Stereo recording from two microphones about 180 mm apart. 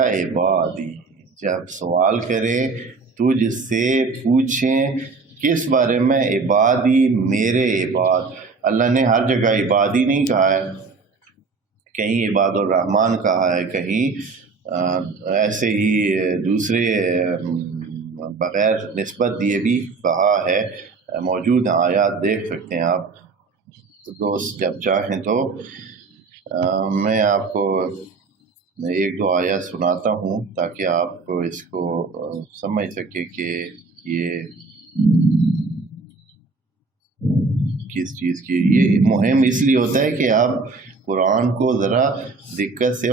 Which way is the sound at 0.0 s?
45° right (ahead or behind).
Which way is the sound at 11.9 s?
45° right (ahead or behind).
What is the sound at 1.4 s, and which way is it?
A man's voice, 45° right (ahead or behind).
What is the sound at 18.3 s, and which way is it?
A man's voice, 45° right (ahead or behind).